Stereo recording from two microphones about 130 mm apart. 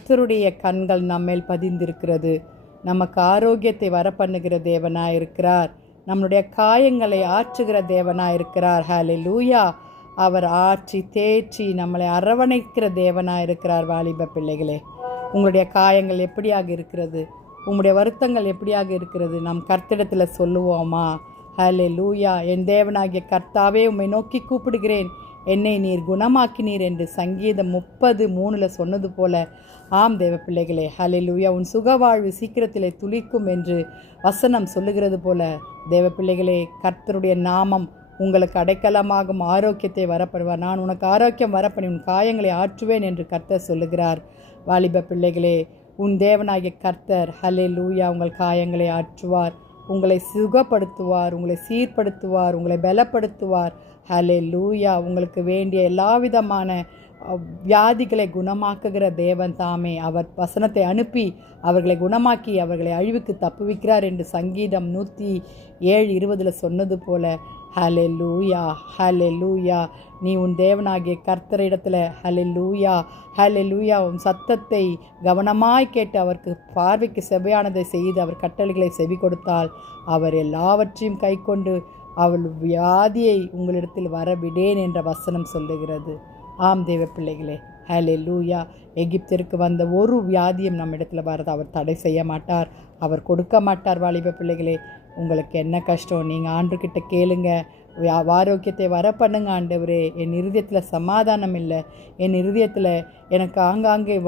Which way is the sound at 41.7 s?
55° left (ahead or behind).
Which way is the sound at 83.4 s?
55° left (ahead or behind).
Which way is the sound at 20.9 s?
65° left (ahead or behind).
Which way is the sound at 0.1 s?
60° left (ahead or behind).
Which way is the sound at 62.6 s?
55° left (ahead or behind).